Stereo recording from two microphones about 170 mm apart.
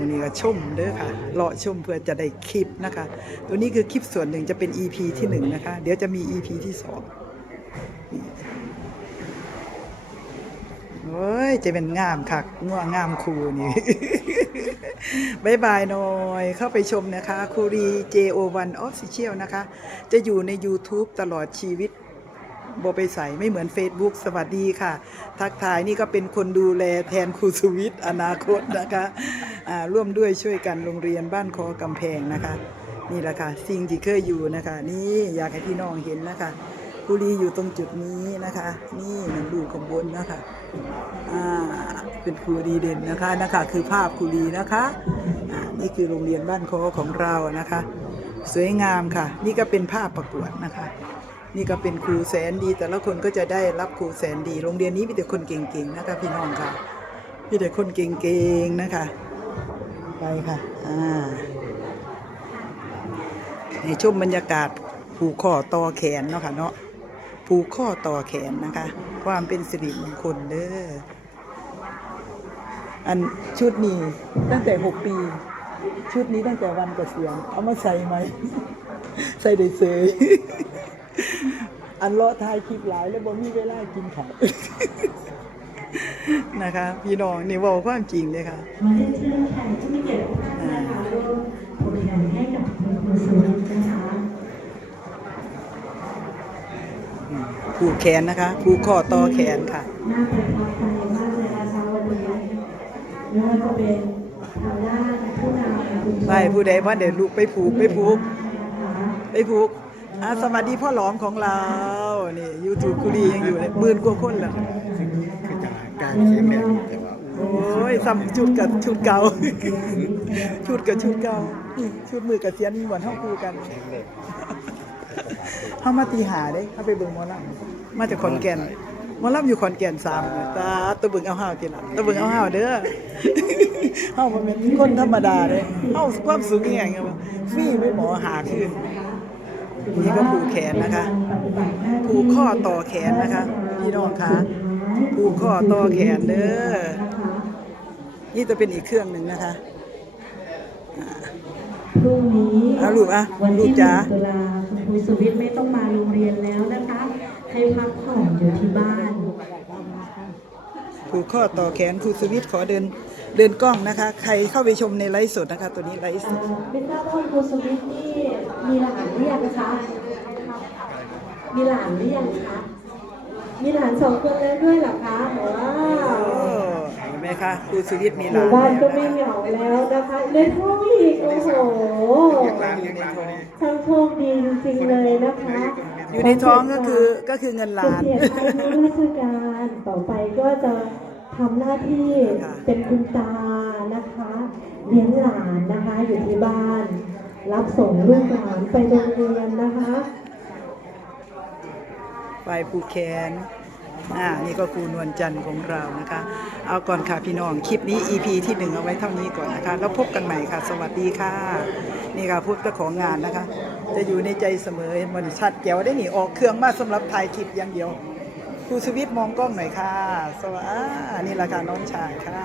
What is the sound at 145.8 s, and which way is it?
Speech, 5° left (ahead or behind).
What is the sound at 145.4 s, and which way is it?
Speech, 15° left (ahead or behind).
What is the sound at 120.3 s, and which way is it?
A man's voice, 5° right (ahead or behind).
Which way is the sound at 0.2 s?
Centre (ahead or behind).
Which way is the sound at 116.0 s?
90° left.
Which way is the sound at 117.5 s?
10° left (ahead or behind).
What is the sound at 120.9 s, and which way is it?
A man's voice, 15° left (ahead or behind).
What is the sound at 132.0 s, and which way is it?
A man's voice, 5° left (ahead or behind).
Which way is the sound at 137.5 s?
20° right (ahead or behind).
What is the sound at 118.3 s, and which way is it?
A man's voice, 20° left (ahead or behind).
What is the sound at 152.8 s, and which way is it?
A man's voice, 15° right (ahead or behind).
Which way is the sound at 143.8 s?
30° left (ahead or behind).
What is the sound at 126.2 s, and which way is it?
A man's voice, 20° left (ahead or behind).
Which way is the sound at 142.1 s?
5° left (ahead or behind).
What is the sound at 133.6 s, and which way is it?
Speech, 15° right (ahead or behind).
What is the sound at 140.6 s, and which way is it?
Speech, 5° left (ahead or behind).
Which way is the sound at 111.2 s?
Centre (ahead or behind).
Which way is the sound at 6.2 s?
5° left (ahead or behind).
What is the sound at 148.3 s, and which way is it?
A man's voice, 5° right (ahead or behind).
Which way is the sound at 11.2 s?
Centre (ahead or behind).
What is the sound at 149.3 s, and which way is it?
A woman's voice, 25° right (ahead or behind).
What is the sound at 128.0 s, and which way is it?
A man's voice, 10° left (ahead or behind).